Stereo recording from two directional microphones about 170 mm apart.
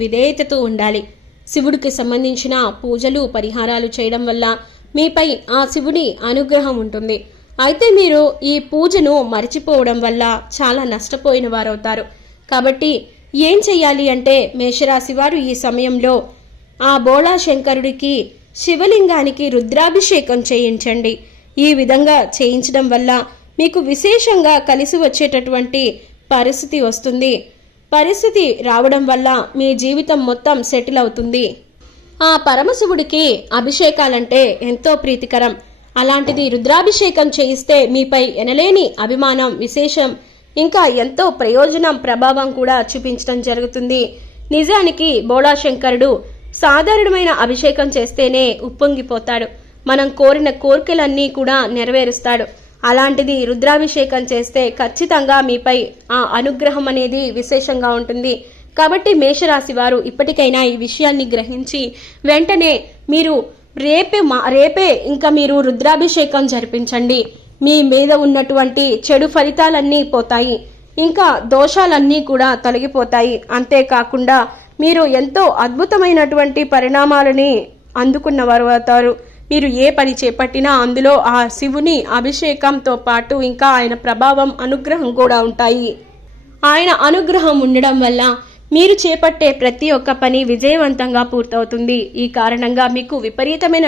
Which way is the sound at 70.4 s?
15° left (ahead or behind).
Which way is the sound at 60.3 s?
35° left (ahead or behind).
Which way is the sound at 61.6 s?
Centre (ahead or behind).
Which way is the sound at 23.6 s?
50° left (ahead or behind).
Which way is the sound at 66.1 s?
35° right (ahead or behind).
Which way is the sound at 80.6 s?
10° right (ahead or behind).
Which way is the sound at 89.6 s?
Centre (ahead or behind).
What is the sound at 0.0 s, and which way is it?
A woman's voice, 40° left (ahead or behind).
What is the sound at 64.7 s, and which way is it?
A woman's voice, 20° right (ahead or behind).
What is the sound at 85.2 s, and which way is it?
Speech, 20° left (ahead or behind).